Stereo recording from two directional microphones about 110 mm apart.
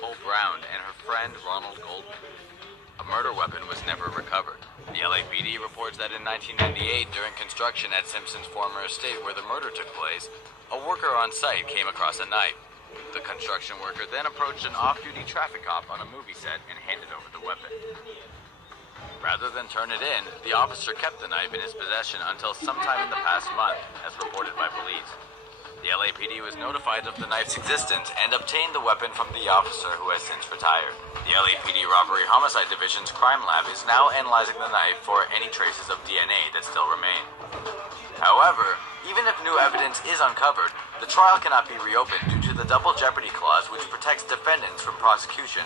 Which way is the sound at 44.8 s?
20° left (ahead or behind).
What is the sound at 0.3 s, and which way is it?
Speech, 15° left (ahead or behind).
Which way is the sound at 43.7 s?
50° left (ahead or behind).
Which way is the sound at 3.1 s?
30° left (ahead or behind).